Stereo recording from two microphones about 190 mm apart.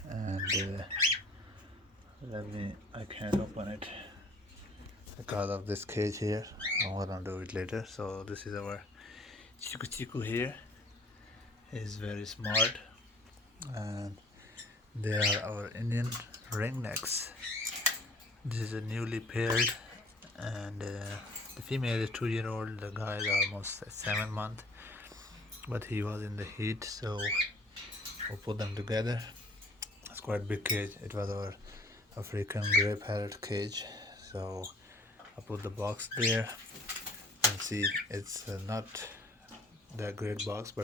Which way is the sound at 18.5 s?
5° right (ahead or behind).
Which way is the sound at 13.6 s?
15° right (ahead or behind).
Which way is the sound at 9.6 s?
15° left (ahead or behind).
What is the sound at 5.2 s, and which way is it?
Speech, 10° right (ahead or behind).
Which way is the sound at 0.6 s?
30° right (ahead or behind).